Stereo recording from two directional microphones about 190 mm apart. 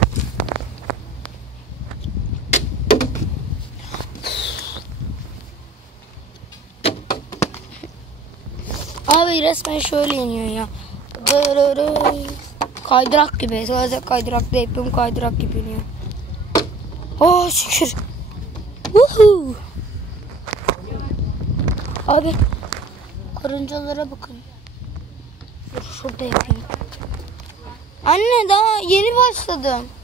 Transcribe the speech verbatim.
Abi resmen şöyle iniyor ya. Kaydırak gibi. Sadece kaydırak değil, tüm kaydırak gibi iniyor. Oh şükür. Woohoo. Abi karıncalara bakın. Dur şurada yapayım. Anne daha yeni başladım.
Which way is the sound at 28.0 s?
30° left (ahead or behind).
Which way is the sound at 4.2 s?
65° left (ahead or behind).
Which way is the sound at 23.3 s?
25° left (ahead or behind).